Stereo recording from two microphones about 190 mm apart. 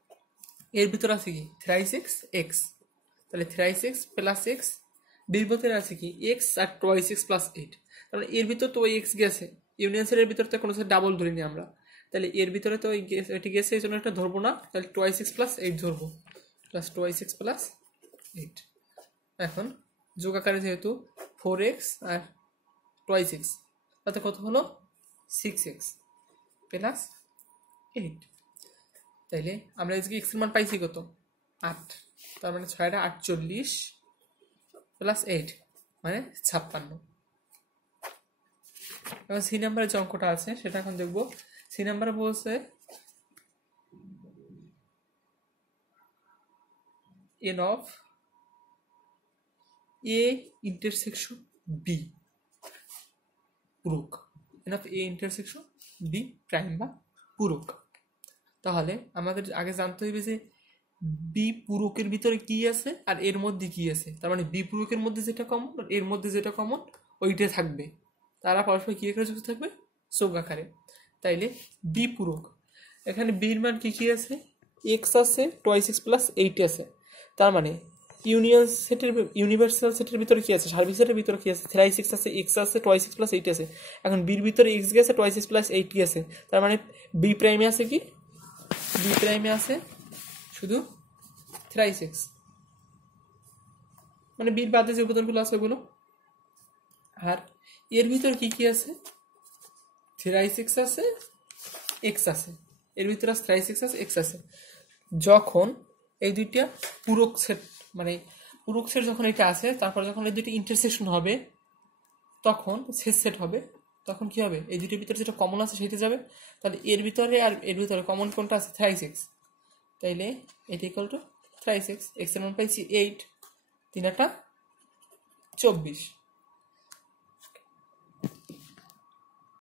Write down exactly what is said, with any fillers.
এর ভিতরে আছে কি থ্রাইস এক্স এক্স, তাহলে থ্রাইস এক্স প্লাস এক্স, বির ভিতরে আছে কি এক্স আর টুয়াইস এক্স প্লাস এইট, তাহলে এর ভিতর তো ওই এক্স গেছে, ইউনিয়ন সেটের ভিতরে তো কোনো ডাবল ধরিনি আমরা, তাহলে এর ভিতরে তো এটি গেছে, এই জন্য একটা ধরবো না, তাহলে টুয়াইস এক্স প্লাস এইট ধরবো, plus twice x plus eight. এখন যোগ আকারে যেহেতু ফোর এক্স আর টুয়াইস এক্স, তাতে কত হলো সিক্স এক্স প্লাস এইট, তাইলে আমরা আজকে এক্সের মান পাইছি কত আট, তার মানে ছয়টা আটচল্লিশ প্লাস এইট মানে ছাপ্পান্ন। এবার সি নাম্বারের যে অঙ্কটা আছে সেটা এখন দেখবো। সি নাম্বারে বলছে N of A intersection B পূরক, N of A intersection B prime বা পূরক। তাহলে আমাদের আগে জানতে হবে যে বি পূরকের ভিতরে কি আছে আর এর মধ্যে কি আছে, তার মানে বি পূরকের মধ্যে যেটা কমন আর এর মধ্যে যেটা কমন ওইটা থাকবে, তারা পরস্পর কি আকারে যুক্ত থাকবে যোগ আকারে। তাইলে বি পূরক, এখানে বির মান কি কি আছে এক্স আছে টুয়াইস এক্স প্লাস এইট আছে, তার মানে ইউনিয়ন সেটের ইউনিভার্সাল সেটের ভিতরে কি আছে সার্ভিস সেটের ভিতরে কি আছে থ্রাইস এক্স আছে এক্স আছে টুয়াইস এক্স প্লাস এইট আছে। এখন বির ভিতরে এক্স গেছে টুয়াইস এক্স প্লাস এইট আছে, তার মানে বি প্রাইমে আছে কি বি প্রাইমে আছে শুধু থ্রাইস এক্স, মানে বির বাদে যে উপাদানগুলো আছে ওগুলো। আর এর ভিতর কি কি আছে থ্রাইস এক্স আছে এক্স আছে, এর ভিতরে থ্রাইস এক্স আছে এক্স আছে। যখন এই দুইটা পূরক সেট মানে পূরক সেট যখন এটা আছে, তারপর যখন এই দুইটা ইন্টারসেকশন হবে তখন শেষ সেট হবে, তখন কি হবে এই দুইটার ভিতরে যেটা কমন আছে সেইটা যাবে। তাহলে এর ভিতরে আর এর ভিতরে কমন কোনটা আছে থ্রাইস এক্স, তাইলে এটা equal to thrice x, x এর মান পাইছি এইট, তিন আটা চব্বিশ।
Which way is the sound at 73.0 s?
60° right (ahead or behind).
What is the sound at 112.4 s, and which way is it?
Speech, 50° right (ahead or behind).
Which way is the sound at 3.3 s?
55° right (ahead or behind).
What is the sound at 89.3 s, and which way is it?
Speech, 50° right (ahead or behind).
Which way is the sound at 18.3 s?
65° right (ahead or behind).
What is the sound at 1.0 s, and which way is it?
Speech, 55° right (ahead or behind).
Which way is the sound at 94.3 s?
55° right (ahead or behind).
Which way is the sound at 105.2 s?
40° right (ahead or behind).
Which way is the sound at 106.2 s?
65° right (ahead or behind).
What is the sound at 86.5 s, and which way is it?
Speech, 40° right (ahead or behind).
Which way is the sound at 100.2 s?
55° right (ahead or behind).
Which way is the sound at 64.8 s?
55° right (ahead or behind).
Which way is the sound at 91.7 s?
60° right (ahead or behind).